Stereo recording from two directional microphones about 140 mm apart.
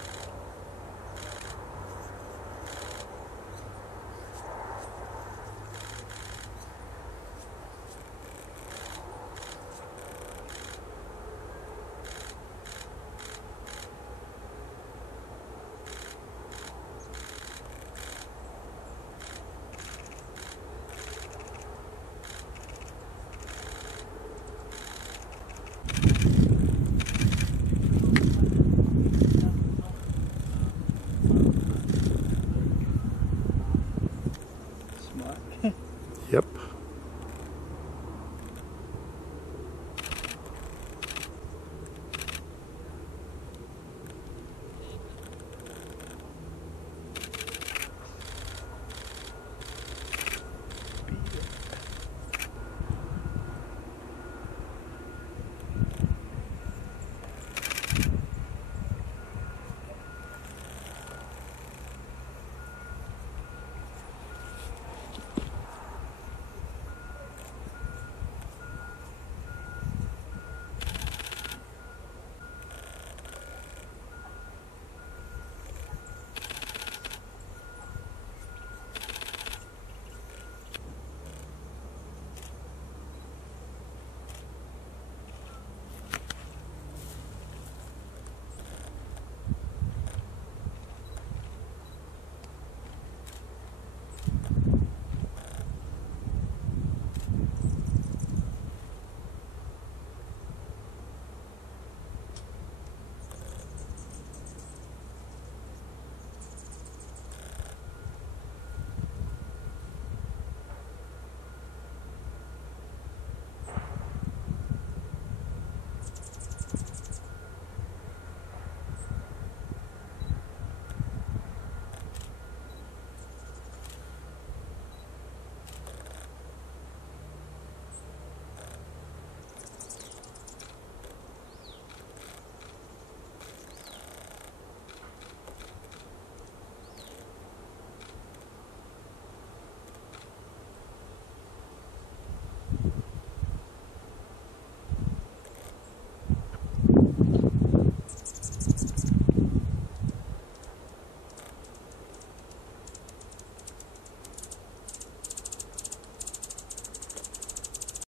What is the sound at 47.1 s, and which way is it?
Typing, 35° left (ahead or behind).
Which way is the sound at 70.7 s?
30° left (ahead or behind).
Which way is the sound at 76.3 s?
30° left (ahead or behind).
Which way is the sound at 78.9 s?
30° left (ahead or behind).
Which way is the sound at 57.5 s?
25° left (ahead or behind).